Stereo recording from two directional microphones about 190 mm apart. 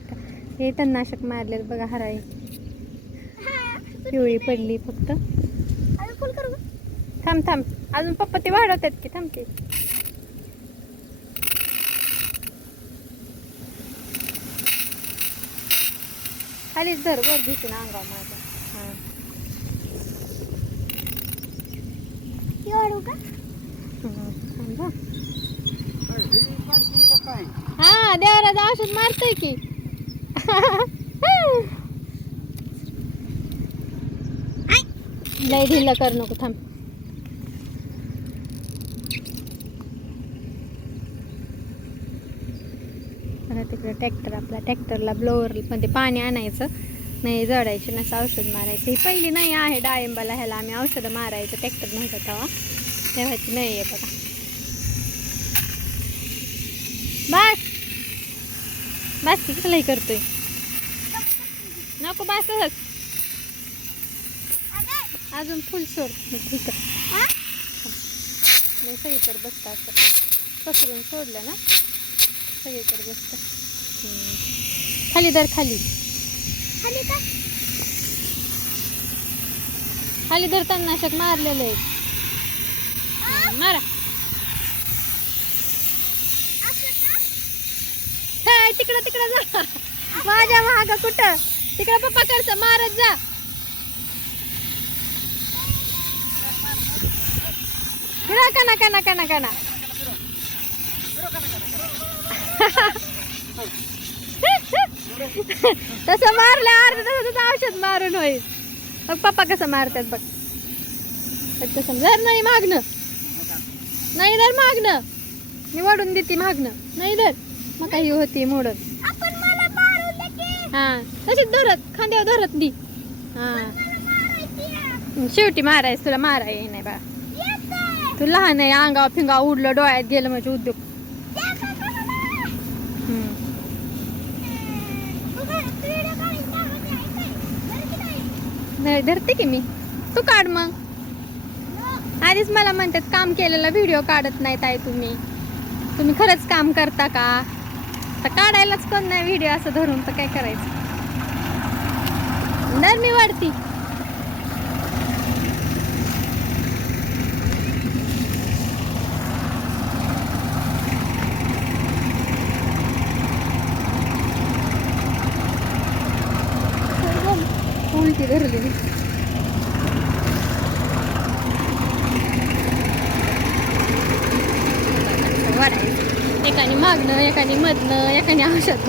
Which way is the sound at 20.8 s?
10° left (ahead or behind).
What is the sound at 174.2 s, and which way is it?
Vehicle, 50° right (ahead or behind).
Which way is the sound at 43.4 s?
15° left (ahead or behind).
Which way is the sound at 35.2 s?
25° left (ahead or behind).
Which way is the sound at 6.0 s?
15° left (ahead or behind).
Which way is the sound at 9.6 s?
5° left (ahead or behind).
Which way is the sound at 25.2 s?
50° right (ahead or behind).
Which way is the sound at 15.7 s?
Centre (ahead or behind).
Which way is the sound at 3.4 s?
45° left (ahead or behind).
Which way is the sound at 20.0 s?
15° right (ahead or behind).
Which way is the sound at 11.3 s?
5° left (ahead or behind).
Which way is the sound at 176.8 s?
20° right (ahead or behind).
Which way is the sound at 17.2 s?
5° left (ahead or behind).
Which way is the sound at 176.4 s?
25° right (ahead or behind).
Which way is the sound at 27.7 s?
20° left (ahead or behind).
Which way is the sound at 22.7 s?
40° left (ahead or behind).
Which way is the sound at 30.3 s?
15° left (ahead or behind).